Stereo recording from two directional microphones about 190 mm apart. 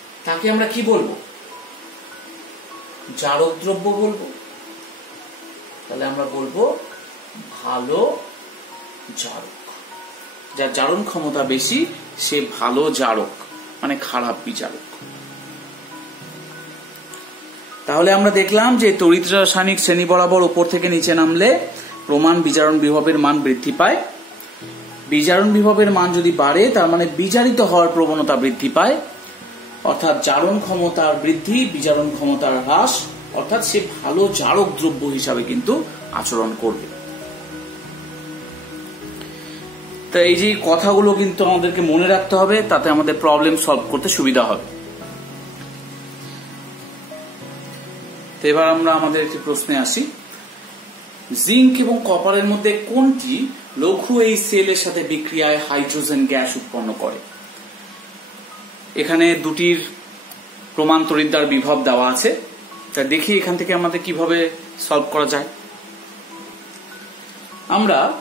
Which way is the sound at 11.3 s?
20° left (ahead or behind).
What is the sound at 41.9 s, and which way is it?
A woman's voice, 30° left (ahead or behind).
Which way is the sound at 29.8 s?
30° left (ahead or behind).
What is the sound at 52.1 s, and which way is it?
Speech, 20° right (ahead or behind).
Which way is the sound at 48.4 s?
5° right (ahead or behind).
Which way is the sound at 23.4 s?
5° left (ahead or behind).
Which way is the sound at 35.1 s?
20° left (ahead or behind).